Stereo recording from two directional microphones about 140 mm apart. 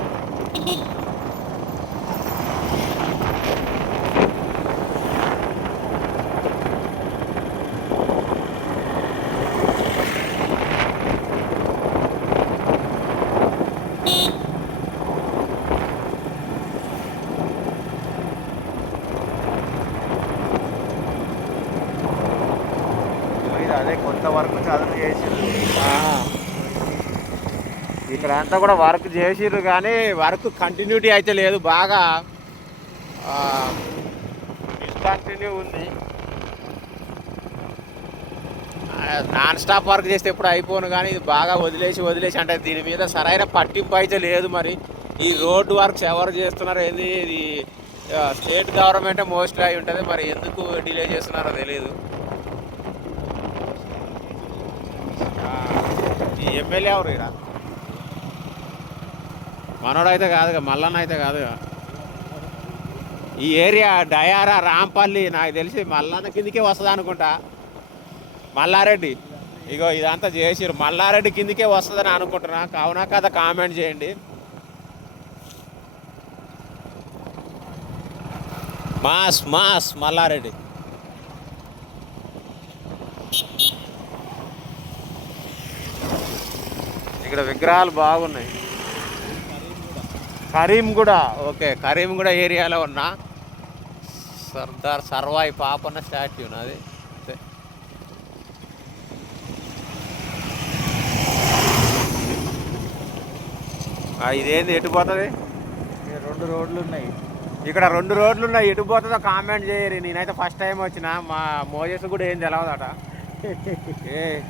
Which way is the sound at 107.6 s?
10° right (ahead or behind).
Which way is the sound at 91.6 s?
20° right (ahead or behind).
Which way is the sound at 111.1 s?
Centre (ahead or behind).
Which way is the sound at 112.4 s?
15° right (ahead or behind).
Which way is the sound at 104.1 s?
5° left (ahead or behind).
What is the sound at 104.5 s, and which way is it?
Speech, 15° left (ahead or behind).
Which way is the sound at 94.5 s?
Centre (ahead or behind).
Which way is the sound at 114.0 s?
20° right (ahead or behind).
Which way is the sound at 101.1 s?
50° right (ahead or behind).